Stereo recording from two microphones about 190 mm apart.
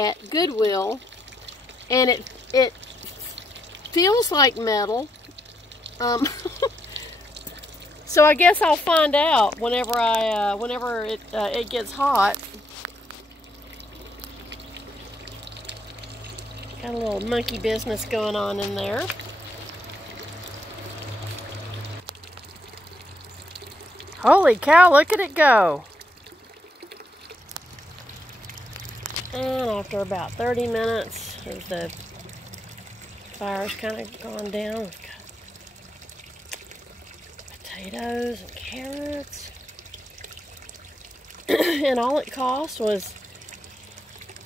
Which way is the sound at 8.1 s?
15° left (ahead or behind).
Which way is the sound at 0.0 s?
20° left (ahead or behind).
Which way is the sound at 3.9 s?
20° left (ahead or behind).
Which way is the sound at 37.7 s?
Centre (ahead or behind).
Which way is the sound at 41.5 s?
Centre (ahead or behind).